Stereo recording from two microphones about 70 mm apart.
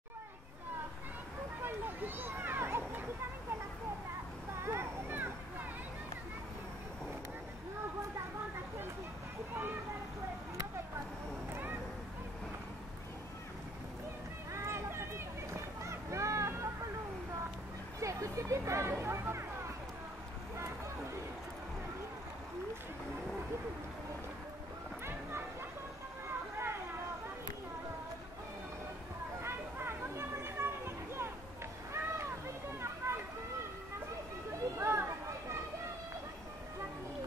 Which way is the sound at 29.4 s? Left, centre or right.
Right.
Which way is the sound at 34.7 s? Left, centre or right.
Right.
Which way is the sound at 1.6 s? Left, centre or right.
Right.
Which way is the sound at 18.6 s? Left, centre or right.
Right.